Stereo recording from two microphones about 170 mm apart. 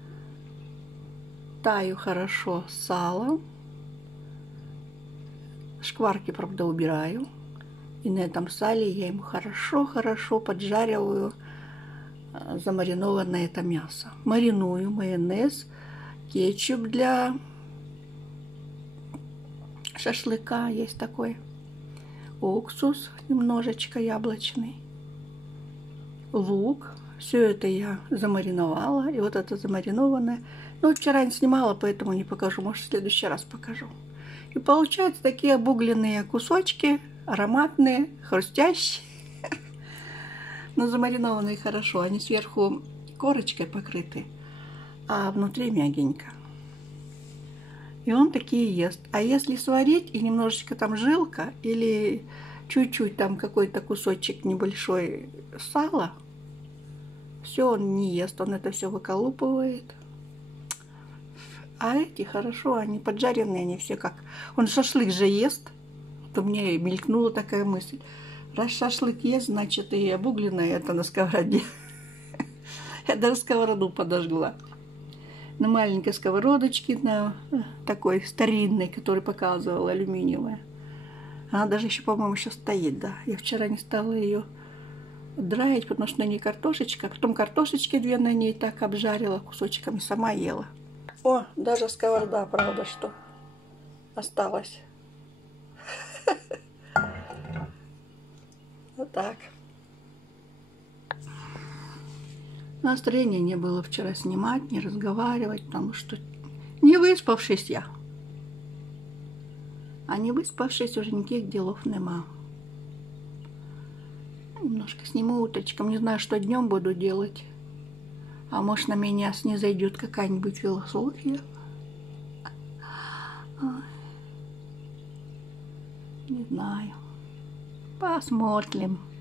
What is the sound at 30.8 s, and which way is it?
Speech, 15° right (ahead or behind).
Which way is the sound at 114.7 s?
25° right (ahead or behind).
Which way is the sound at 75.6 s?
30° right (ahead or behind).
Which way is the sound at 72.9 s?
10° right (ahead or behind).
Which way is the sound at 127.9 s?
10° right (ahead or behind).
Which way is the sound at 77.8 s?
10° right (ahead or behind).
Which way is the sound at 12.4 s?
10° right (ahead or behind).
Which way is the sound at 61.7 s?
10° right (ahead or behind).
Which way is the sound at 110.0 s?
20° right (ahead or behind).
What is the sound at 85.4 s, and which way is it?
Speech, 35° right (ahead or behind).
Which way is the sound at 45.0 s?
15° right (ahead or behind).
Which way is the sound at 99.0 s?
5° left (ahead or behind).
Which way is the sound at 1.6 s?
15° right (ahead or behind).